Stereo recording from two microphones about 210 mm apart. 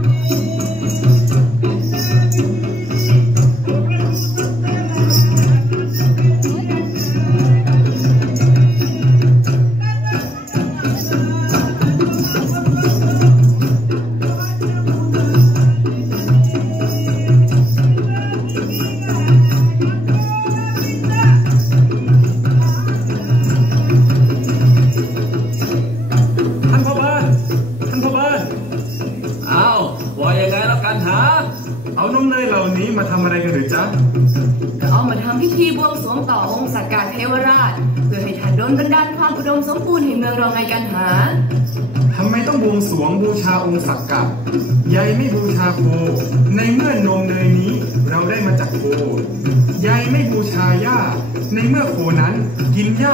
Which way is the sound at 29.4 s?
45° right (ahead or behind).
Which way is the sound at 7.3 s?
45° right (ahead or behind).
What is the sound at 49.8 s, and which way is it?
Speech, 45° right (ahead or behind).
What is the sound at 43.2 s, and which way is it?
Speech, 45° right (ahead or behind).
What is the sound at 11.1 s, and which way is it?
Music, 45° right (ahead or behind).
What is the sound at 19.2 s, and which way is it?
Music, 45° right (ahead or behind).